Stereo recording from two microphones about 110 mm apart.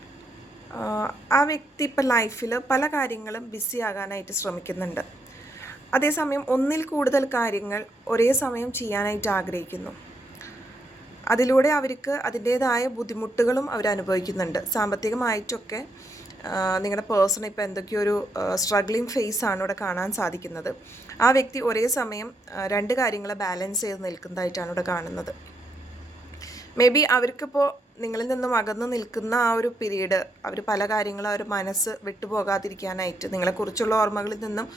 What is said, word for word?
ആഹ് ആ വ്യക്തി ഇപ്പം ലൈഫിൽ പല കാര്യങ്ങളും ബിസി ആകാനായിട്ട് ശ്രമിക്കുന്നുണ്ട്. അതേസമയം ഒന്നിൽ കൂടുതൽ കാര്യങ്ങൾ ഒരേ സമയം ചെയ്യാനായിട്ട് ആഗ്രഹിക്കുന്നു. അതിലൂടെ അവർക്ക് അതിൻ്റേതായ ബുദ്ധിമുട്ടുകളും അവർ അനുഭവിക്കുന്നുണ്ട്. സാമ്പത്തികമായിട്ടൊക്കെ നിങ്ങളുടെ പേഴ്സൺ ഇപ്പോൾ എന്തൊക്കെയോ ഒരു സ്ട്രഗ്ലിംഗ് ഫേസ് ആണ് ഇവിടെ കാണാൻ സാധിക്കുന്നത്. ആ വ്യക്തി ഒരേ സമയം ആ, രണ്ട് കാര്യങ്ങളെ ബാലൻസ് ചെയ്ത് നിൽക്കുന്നതായിട്ടാണ് ഇവിടെ കാണുന്നത്. മേ ബി അവർക്കിപ്പോൾ നിങ്ങളിൽ നിന്നും അകന്നു നിൽക്കുന്ന ആ ഒരു പീരീഡ് അവർ പല കാര്യങ്ങളും അവർ മനസ്സ് വിട്ടുപോകാതിരിക്കാനായിട്ട് നിങ്ങളെക്കുറിച്ചുള്ള ഓർമ്മകളിൽ നിന്നും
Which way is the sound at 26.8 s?
30° left (ahead or behind).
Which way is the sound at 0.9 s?
30° left (ahead or behind).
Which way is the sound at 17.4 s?
30° left (ahead or behind).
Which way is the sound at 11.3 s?
25° left (ahead or behind).